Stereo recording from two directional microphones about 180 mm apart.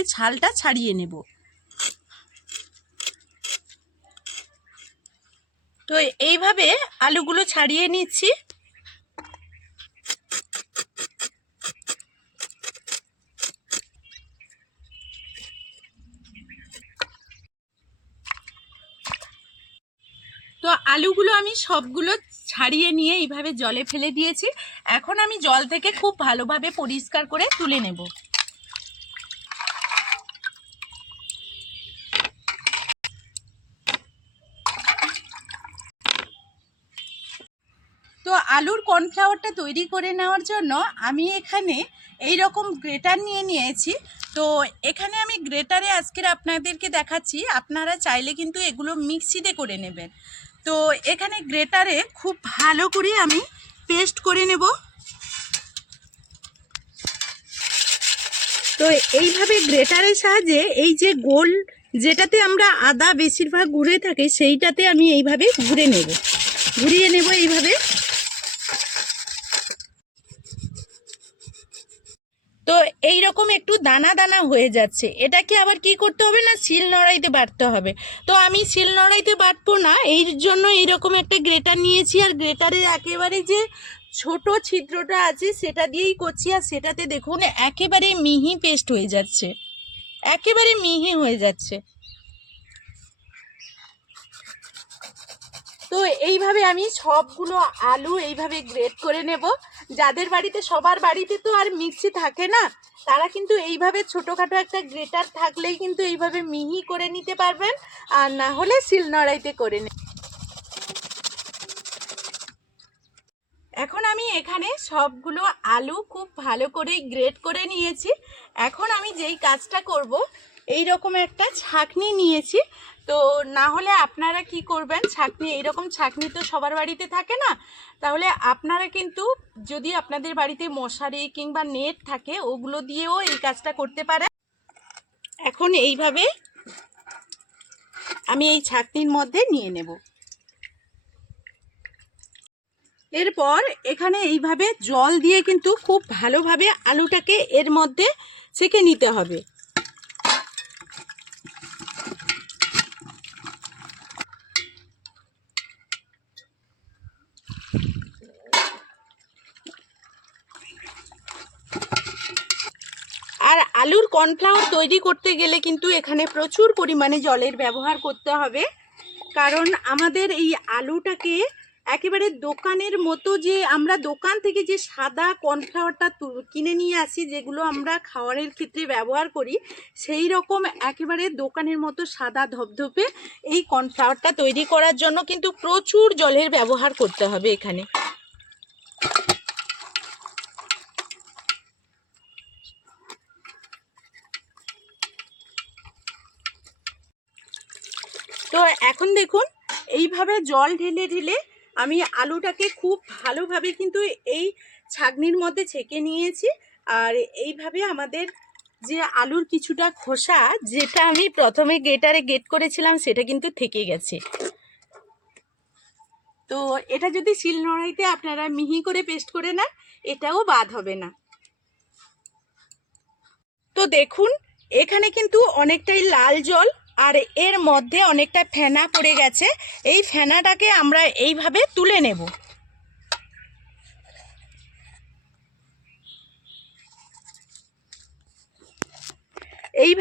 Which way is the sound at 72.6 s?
40° left (ahead or behind).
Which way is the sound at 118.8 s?
Centre (ahead or behind).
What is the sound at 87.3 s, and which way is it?
A woman's voice, 40° left (ahead or behind).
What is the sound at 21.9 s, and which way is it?
A woman's voice, centre (ahead or behind).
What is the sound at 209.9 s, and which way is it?
Speech, 35° left (ahead or behind).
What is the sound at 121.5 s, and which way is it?
A woman's voice, 30° left (ahead or behind).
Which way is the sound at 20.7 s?
Centre (ahead or behind).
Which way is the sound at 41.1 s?
15° right (ahead or behind).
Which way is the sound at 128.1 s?
Centre (ahead or behind).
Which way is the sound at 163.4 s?
45° left (ahead or behind).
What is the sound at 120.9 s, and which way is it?
A woman's voice, 45° left (ahead or behind).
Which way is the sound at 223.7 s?
35° left (ahead or behind).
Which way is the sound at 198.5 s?
45° left (ahead or behind).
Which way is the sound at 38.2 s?
Centre (ahead or behind).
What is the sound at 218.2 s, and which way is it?
A woman's voice, 5° left (ahead or behind).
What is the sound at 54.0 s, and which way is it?
Speech, 10° left (ahead or behind).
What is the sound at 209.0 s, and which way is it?
A woman's voice, 15° left (ahead or behind).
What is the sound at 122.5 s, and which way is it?
A woman's voice, centre (ahead or behind).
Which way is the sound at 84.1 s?
Centre (ahead or behind).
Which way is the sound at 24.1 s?
30° left (ahead or behind).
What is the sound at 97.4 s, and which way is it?
Speech, 5° right (ahead or behind).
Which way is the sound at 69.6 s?
40° left (ahead or behind).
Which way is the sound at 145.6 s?
55° left (ahead or behind).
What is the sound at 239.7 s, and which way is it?
Speech, 50° left (ahead or behind).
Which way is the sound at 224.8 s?
55° left (ahead or behind).